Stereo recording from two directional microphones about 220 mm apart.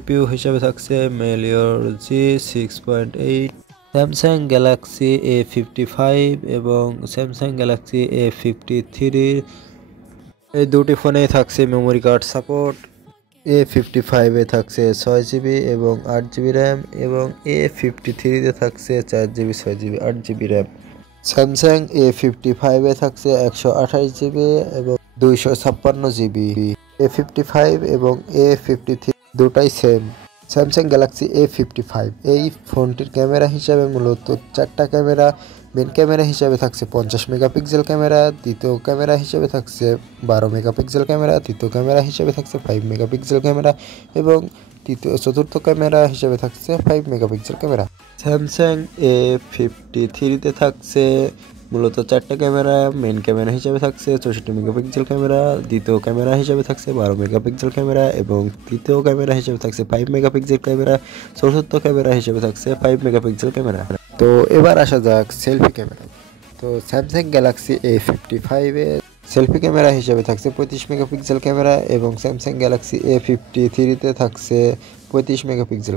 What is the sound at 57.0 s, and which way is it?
Speech, 30° right (ahead or behind).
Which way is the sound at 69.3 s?
30° right (ahead or behind).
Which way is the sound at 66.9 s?
45° right (ahead or behind).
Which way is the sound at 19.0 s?
25° right (ahead or behind).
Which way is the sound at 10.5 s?
30° right (ahead or behind).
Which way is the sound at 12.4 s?
20° right (ahead or behind).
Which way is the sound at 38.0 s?
30° right (ahead or behind).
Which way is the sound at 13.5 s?
35° right (ahead or behind).